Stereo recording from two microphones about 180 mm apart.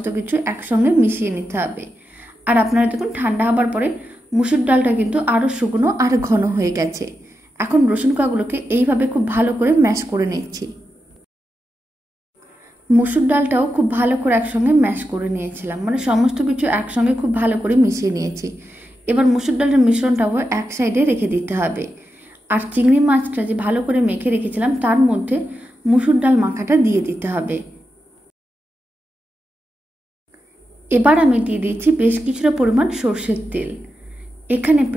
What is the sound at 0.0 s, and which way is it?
A woman's voice, 10° right (ahead or behind).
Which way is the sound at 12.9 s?
10° right (ahead or behind).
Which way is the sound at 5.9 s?
15° right (ahead or behind).